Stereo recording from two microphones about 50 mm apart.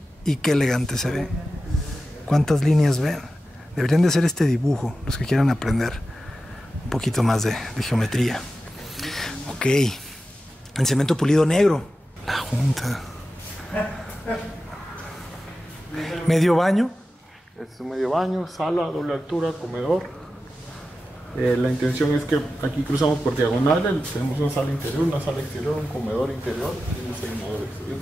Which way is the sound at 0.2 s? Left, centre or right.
Centre.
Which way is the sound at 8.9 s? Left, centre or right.
Centre.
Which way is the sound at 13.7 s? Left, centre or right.
Left.